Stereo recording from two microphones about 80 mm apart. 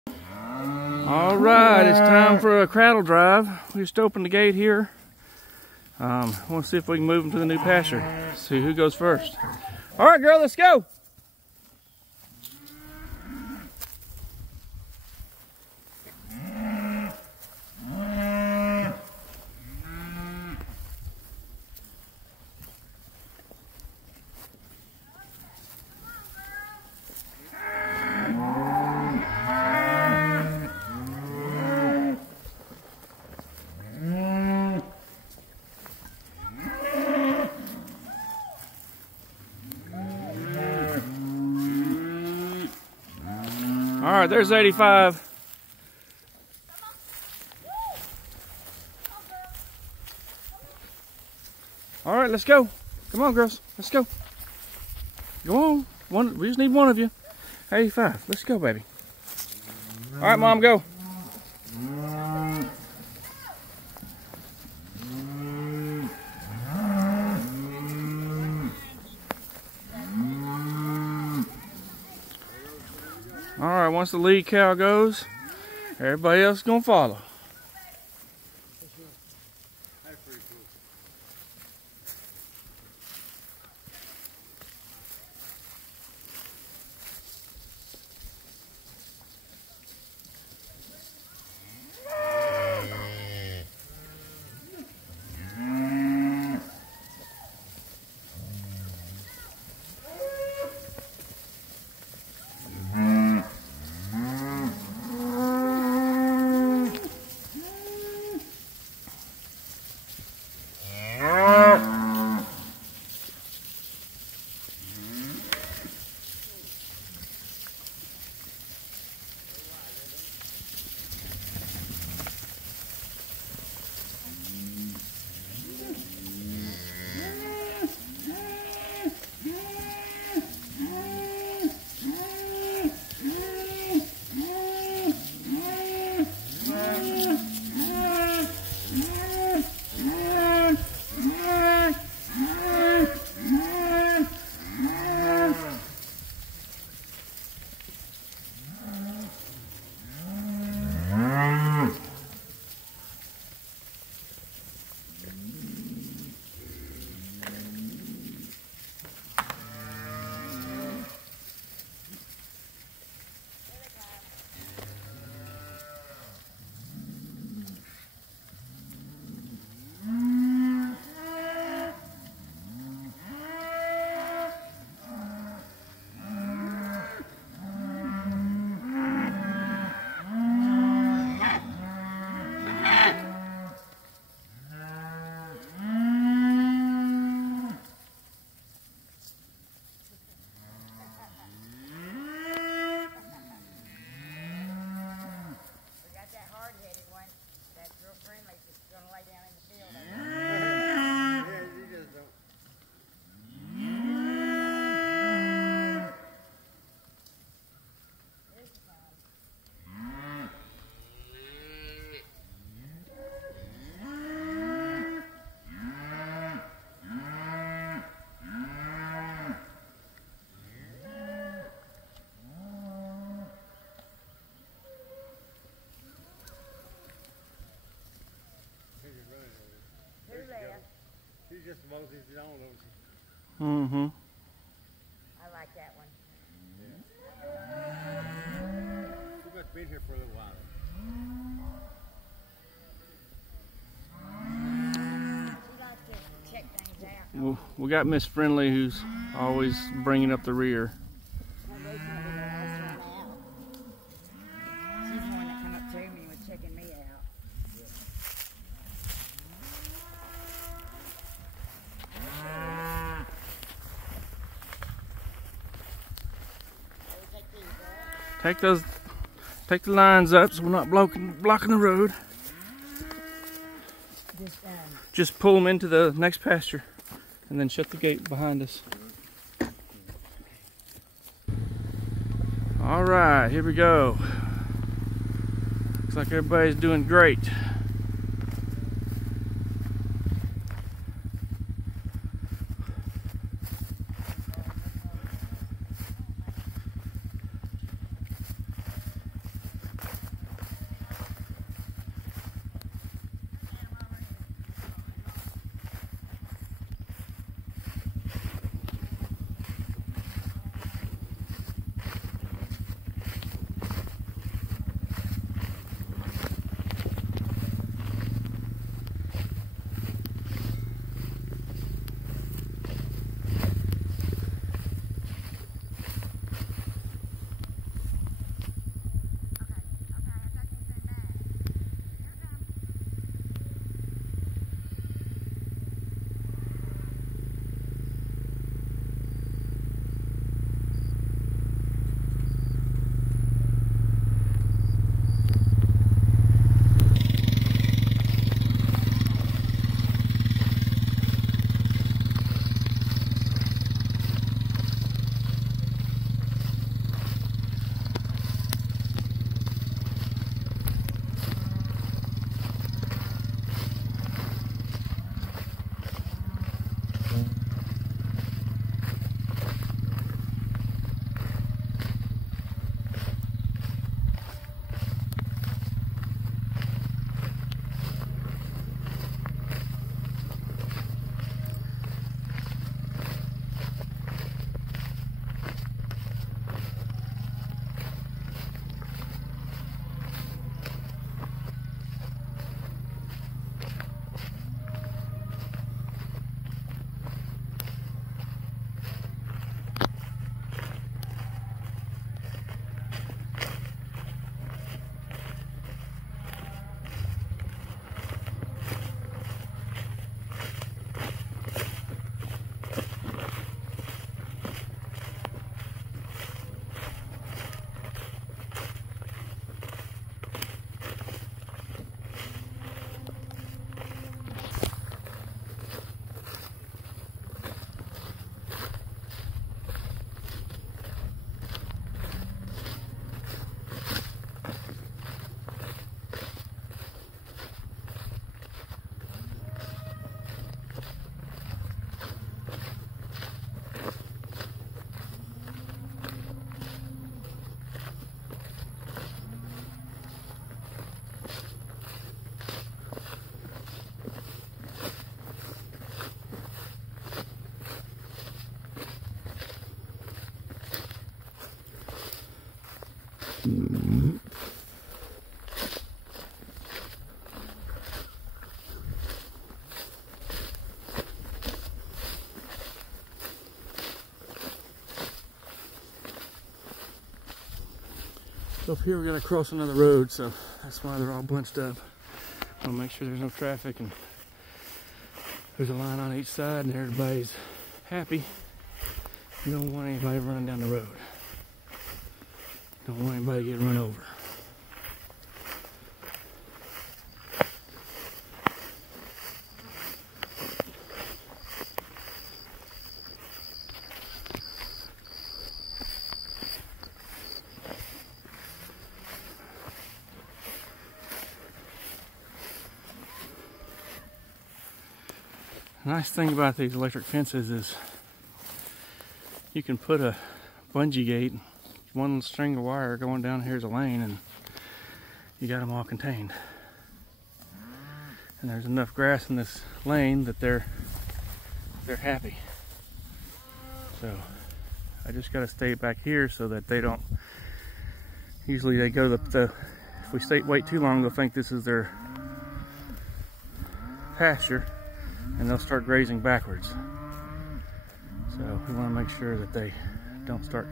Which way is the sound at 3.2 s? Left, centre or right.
Right.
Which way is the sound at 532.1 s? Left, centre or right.
Left.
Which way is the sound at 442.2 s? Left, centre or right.
Centre.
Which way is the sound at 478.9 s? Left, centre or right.
Right.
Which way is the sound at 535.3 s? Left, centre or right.
Right.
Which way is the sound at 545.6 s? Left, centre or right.
Right.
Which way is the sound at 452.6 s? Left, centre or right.
Centre.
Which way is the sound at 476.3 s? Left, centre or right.
Centre.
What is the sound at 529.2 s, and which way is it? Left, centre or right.
Speech, centre.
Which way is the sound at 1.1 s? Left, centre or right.
Centre.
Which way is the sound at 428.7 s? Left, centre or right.
Right.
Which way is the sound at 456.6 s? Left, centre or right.
Right.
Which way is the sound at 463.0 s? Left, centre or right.
Centre.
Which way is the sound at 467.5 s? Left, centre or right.
Centre.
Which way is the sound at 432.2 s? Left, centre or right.
Right.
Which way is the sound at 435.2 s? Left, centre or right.
Centre.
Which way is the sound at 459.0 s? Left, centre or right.
Right.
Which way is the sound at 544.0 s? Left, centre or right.
Right.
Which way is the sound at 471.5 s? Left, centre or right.
Centre.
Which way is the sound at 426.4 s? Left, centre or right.
Right.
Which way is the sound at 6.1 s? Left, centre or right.
Centre.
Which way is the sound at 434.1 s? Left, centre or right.
Right.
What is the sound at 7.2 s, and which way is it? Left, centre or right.
Speech, centre.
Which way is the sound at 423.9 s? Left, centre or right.
Centre.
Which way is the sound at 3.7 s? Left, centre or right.
Centre.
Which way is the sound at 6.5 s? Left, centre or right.
Right.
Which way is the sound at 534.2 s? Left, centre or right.
Centre.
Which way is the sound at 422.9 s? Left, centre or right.
Centre.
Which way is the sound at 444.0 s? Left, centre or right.
Right.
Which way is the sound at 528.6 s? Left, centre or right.
Right.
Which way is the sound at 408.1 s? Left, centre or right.
Centre.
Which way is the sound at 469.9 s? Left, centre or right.
Centre.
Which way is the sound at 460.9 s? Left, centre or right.
Centre.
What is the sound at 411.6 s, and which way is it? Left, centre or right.
Wild animals, centre.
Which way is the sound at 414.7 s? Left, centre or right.
Centre.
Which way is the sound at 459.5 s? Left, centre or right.
Centre.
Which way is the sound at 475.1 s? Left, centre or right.
Centre.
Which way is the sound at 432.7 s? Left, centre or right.
Centre.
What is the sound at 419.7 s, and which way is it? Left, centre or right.
Vehicle, centre.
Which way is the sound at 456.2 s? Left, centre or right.
Centre.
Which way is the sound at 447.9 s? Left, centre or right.
Centre.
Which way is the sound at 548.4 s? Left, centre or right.
Right.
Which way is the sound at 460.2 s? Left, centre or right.
Centre.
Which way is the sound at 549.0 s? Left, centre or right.
Right.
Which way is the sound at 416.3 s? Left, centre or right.
Centre.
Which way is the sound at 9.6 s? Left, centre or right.
Centre.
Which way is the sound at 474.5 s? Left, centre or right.
Centre.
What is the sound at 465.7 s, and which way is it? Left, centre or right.
Walk, centre.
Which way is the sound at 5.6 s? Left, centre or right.
Right.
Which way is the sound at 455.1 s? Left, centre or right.
Centre.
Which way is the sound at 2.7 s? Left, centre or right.
Centre.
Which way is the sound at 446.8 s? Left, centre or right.
Centre.